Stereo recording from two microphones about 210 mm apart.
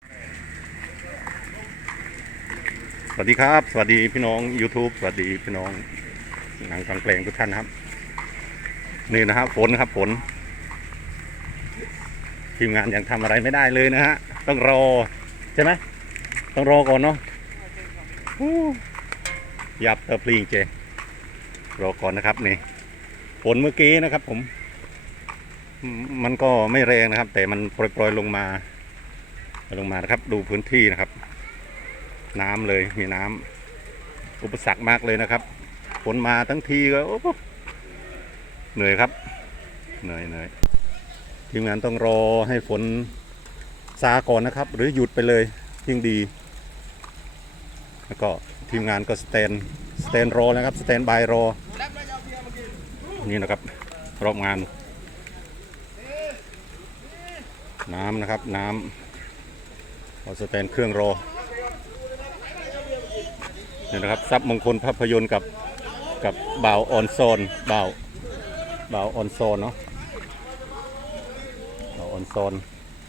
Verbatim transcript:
สวัสดีครับสวัสดีพี่น้อง YouTube สวัสดีพี่น้องหนังกลางแปลงทุกท่านครับนี่นะครับฝนครับฝนทีมงานยังทำอะไรไม่ได้เลยนะฮะต้องรอใช่ไหมต้องรอก่อนเนาะยับเตอร์พลิงเจรอก่อนนะครับนี่ฝนเมื่อกี้นะครับผมมันก็ไม่แรงนะครับแต่มันโปรยๆลงมาลงมานะครับดูพื้นที่นะครับน้ำเลยมีน้ำอุปสรรคมากเลยนะครับฝนมาทั้งทีก็เหนื่อยครับเหนื่อยเหนื่อยทีมงานต้องรอให้ฝนซาก่อนนะครับหรือหยุดไปเลยยิ่งดีแล้วก็ทีมงานก็สแตนสแตนรอนะครับสแตนบายรอนี่นะครับรอบงานน้ำนะครับน้ำเราสแตนเครื่องรอนี่นะครับทรัพย์มงคลภาพยนตร์กับกับบ่าวออนโซนบ่าวบ่าวออนโซนเนาะบ่าวออนโซน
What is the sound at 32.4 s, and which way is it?
Speech, 15° left (ahead or behind).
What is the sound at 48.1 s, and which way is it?
Speech, 10° left (ahead or behind).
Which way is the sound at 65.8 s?
30° left (ahead or behind).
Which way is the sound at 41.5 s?
15° left (ahead or behind).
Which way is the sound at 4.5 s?
20° left (ahead or behind).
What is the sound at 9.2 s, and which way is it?
Speech, 15° left (ahead or behind).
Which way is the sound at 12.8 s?
20° left (ahead or behind).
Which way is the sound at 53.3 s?
5° left (ahead or behind).